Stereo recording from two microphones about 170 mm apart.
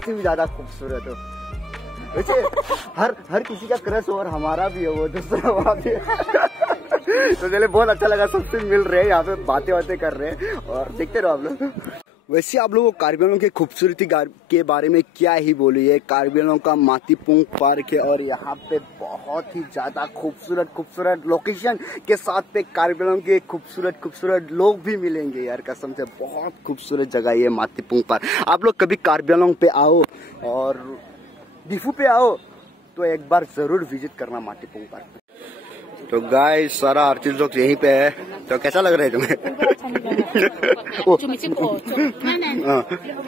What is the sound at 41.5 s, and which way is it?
Speech, 35° left (ahead or behind).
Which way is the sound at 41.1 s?
55° left (ahead or behind).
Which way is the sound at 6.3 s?
15° right (ahead or behind).